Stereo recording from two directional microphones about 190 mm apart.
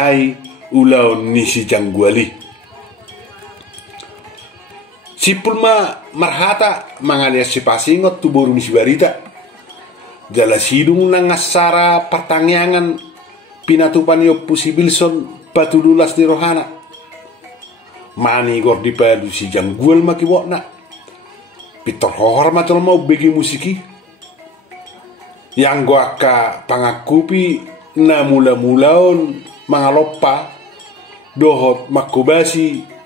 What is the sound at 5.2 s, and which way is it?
Speech, 35° left (ahead or behind).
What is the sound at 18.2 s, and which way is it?
Speech, 35° left (ahead or behind).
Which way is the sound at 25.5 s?
30° left (ahead or behind).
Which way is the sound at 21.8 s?
30° left (ahead or behind).